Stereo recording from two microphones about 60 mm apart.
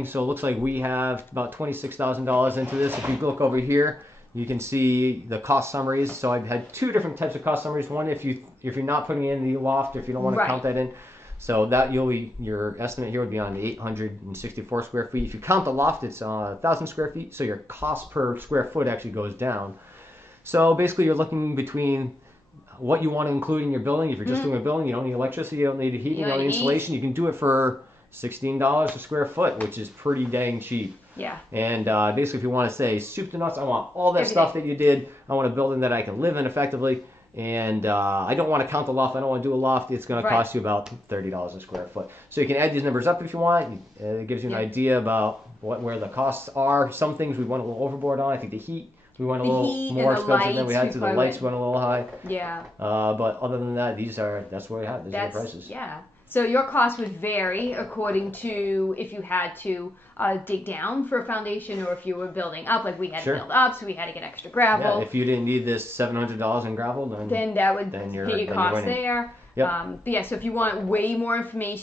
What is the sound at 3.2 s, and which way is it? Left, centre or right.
Speech, right.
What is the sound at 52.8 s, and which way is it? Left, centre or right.
Speech, right.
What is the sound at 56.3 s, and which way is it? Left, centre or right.
Speech, left.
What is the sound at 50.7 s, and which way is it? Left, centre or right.
Speech, right.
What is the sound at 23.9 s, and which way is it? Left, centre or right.
Speech, right.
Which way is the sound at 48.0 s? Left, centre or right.
Right.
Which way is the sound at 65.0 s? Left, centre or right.
Right.